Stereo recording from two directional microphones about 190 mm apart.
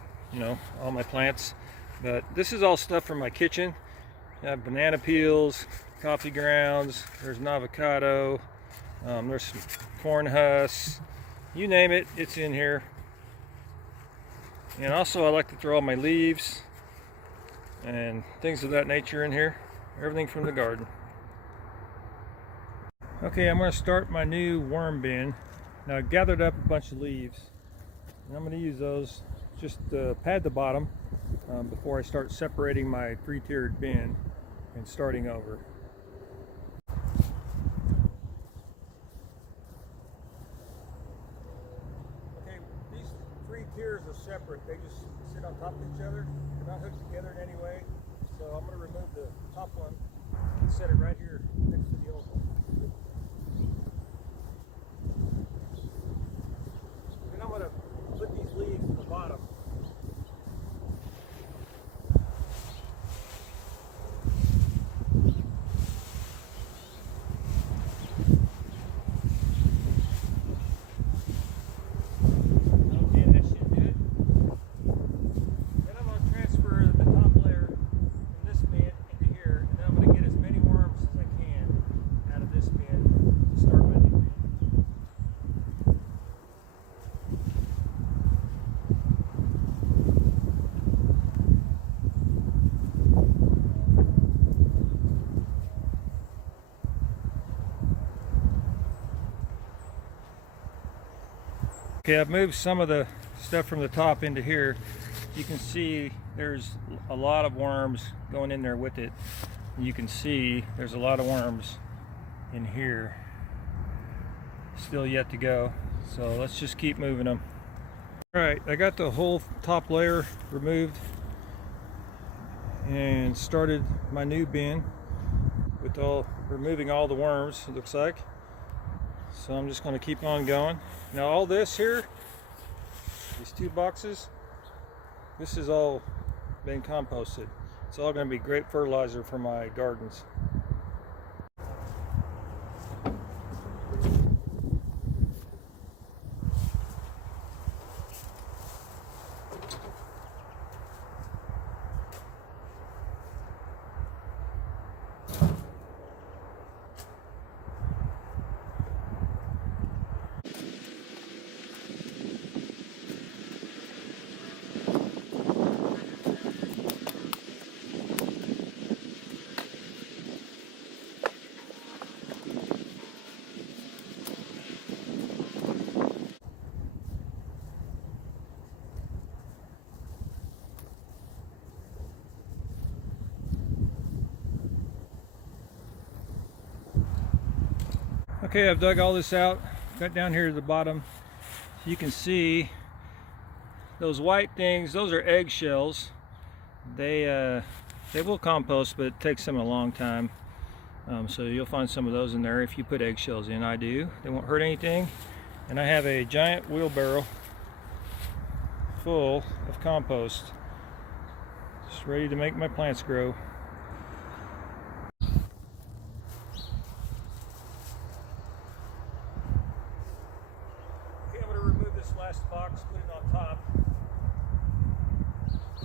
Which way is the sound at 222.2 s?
10° left (ahead or behind).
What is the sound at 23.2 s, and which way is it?
Speech, 5° left (ahead or behind).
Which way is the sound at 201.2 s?
5° left (ahead or behind).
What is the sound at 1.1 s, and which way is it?
Speech, 5° right (ahead or behind).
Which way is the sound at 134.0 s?
Centre (ahead or behind).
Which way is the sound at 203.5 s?
10° left (ahead or behind).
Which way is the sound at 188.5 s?
Centre (ahead or behind).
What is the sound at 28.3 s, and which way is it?
Speech, 10° left (ahead or behind).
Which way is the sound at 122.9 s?
5° left (ahead or behind).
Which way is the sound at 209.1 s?
5° left (ahead or behind).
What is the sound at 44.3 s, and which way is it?
Speech, centre (ahead or behind).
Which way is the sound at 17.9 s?
10° right (ahead or behind).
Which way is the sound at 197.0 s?
5° left (ahead or behind).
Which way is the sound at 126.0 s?
5° left (ahead or behind).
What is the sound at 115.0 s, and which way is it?
Speech, 10° left (ahead or behind).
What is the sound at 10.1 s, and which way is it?
Speech, 10° right (ahead or behind).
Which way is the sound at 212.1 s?
5° left (ahead or behind).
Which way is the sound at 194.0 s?
Centre (ahead or behind).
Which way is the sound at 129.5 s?
Centre (ahead or behind).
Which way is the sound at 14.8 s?
15° right (ahead or behind).